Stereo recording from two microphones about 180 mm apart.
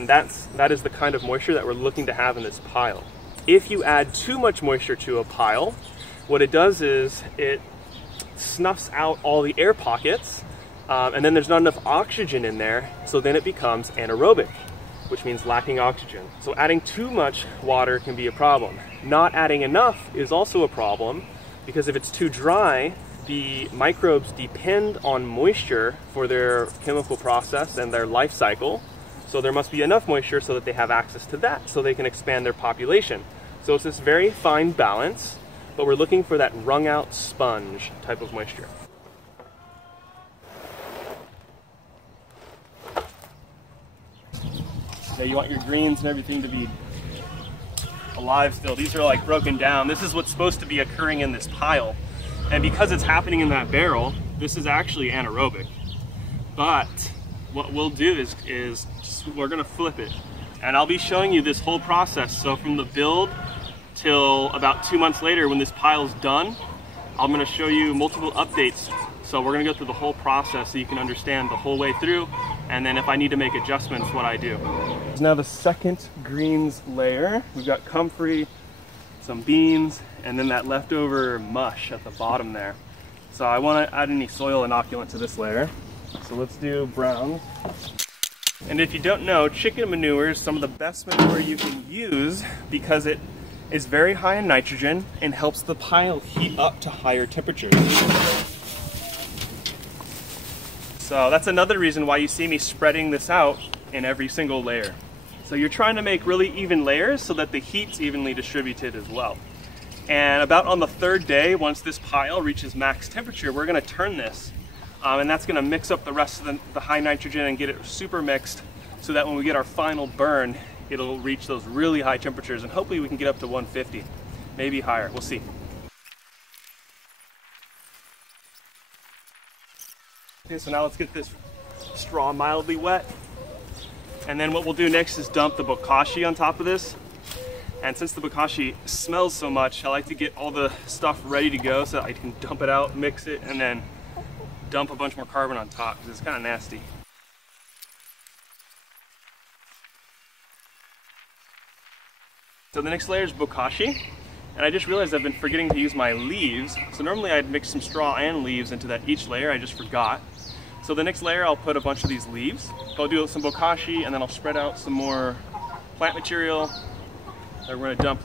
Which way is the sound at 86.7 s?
15° left (ahead or behind).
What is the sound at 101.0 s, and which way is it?
Speech, centre (ahead or behind).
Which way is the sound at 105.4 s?
10° left (ahead or behind).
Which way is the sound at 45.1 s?
20° right (ahead or behind).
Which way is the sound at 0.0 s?
10° left (ahead or behind).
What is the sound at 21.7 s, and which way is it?
Speech, 10° left (ahead or behind).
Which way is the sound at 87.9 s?
Centre (ahead or behind).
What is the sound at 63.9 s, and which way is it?
Speech, 10° right (ahead or behind).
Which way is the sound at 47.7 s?
15° right (ahead or behind).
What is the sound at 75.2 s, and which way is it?
Speech, 25° left (ahead or behind).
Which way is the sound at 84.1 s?
10° left (ahead or behind).